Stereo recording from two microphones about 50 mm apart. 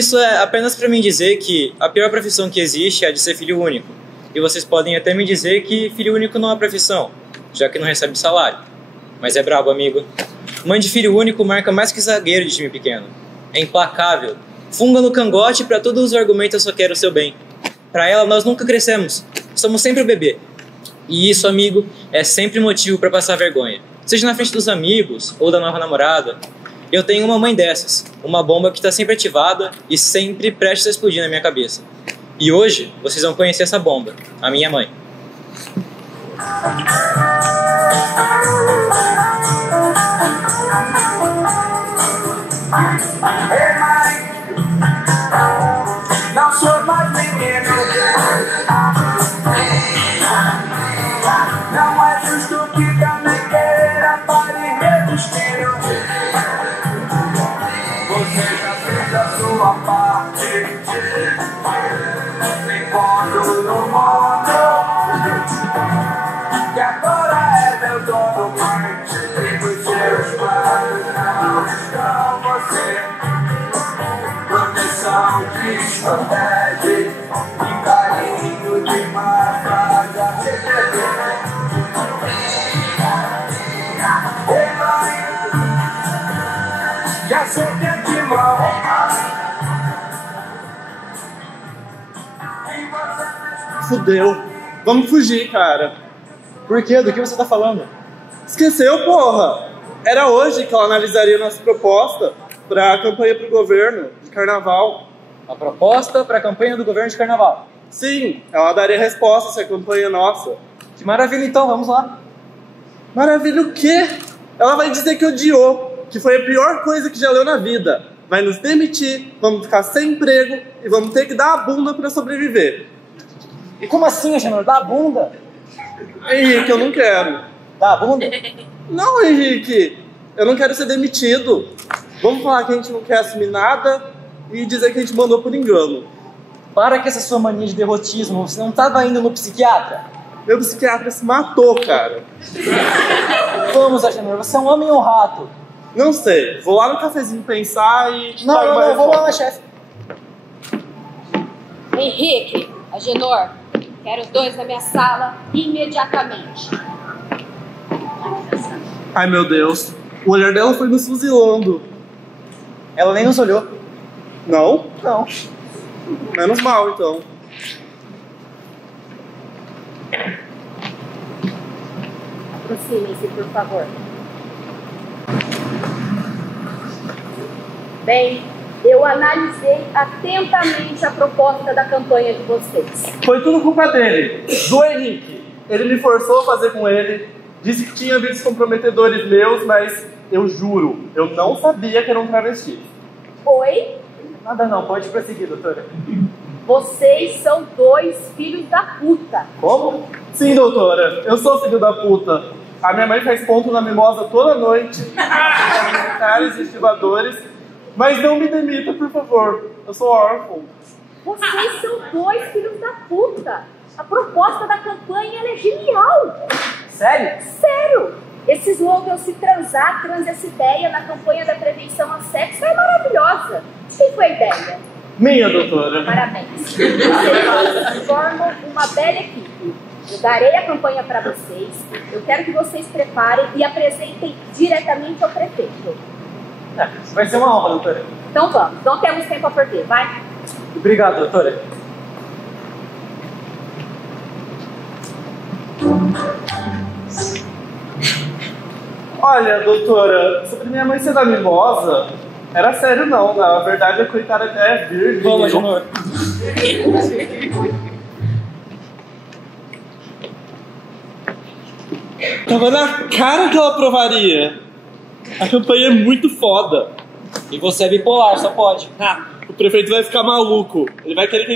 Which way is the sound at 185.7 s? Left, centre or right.
Left.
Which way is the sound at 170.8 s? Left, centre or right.
Centre.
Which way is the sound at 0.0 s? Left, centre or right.
Centre.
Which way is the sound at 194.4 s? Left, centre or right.
Left.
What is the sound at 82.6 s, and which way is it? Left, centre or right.
Music, left.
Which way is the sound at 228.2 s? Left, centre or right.
Left.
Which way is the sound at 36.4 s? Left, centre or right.
Centre.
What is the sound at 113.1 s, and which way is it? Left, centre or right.
A man's voice, centre.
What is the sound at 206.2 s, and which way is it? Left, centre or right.
A man's voice, left.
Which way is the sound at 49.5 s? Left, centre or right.
Left.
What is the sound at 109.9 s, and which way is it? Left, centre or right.
A man's voice, centre.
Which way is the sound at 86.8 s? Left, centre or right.
Centre.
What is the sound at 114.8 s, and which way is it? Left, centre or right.
A man's voice, centre.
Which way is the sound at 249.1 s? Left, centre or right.
Left.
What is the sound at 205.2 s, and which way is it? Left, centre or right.
Chuckle, centre.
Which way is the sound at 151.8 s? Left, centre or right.
Right.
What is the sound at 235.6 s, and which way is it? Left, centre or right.
A woman's voice, left.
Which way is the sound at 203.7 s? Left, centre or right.
Left.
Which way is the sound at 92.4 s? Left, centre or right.
Centre.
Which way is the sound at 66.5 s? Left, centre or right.
Centre.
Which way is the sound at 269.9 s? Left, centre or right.
Centre.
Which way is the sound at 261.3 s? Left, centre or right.
Left.